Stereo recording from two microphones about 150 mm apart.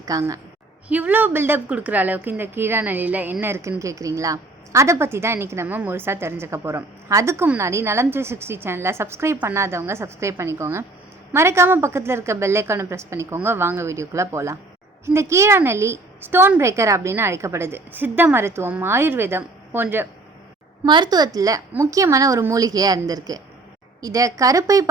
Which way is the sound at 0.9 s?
10° right (ahead or behind).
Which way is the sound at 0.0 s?
20° right (ahead or behind).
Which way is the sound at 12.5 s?
15° right (ahead or behind).